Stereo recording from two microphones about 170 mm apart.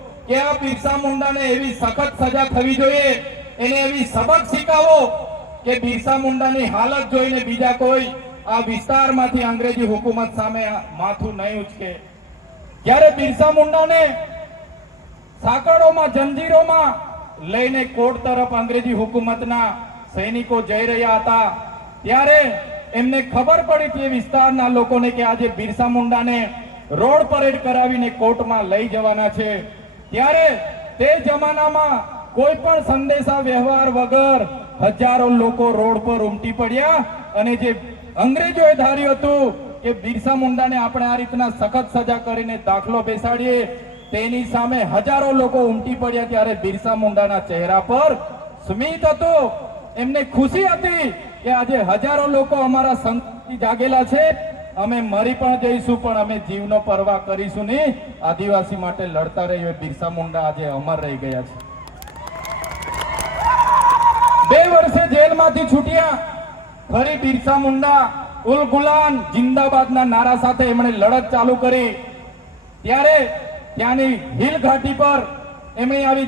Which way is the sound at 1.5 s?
75° right (ahead or behind).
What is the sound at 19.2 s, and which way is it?
A man's voice, 40° right (ahead or behind).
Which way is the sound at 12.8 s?
35° right (ahead or behind).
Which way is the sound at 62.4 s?
35° right (ahead or behind).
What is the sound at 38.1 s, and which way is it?
A man's voice, 40° right (ahead or behind).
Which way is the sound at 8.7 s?
75° right (ahead or behind).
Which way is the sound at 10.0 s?
30° right (ahead or behind).